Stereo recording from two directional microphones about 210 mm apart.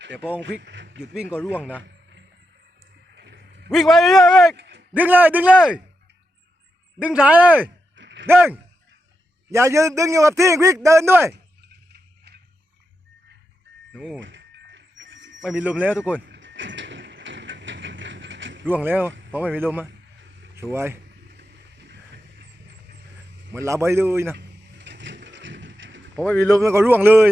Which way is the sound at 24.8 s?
60° right (ahead or behind).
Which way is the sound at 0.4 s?
55° right (ahead or behind).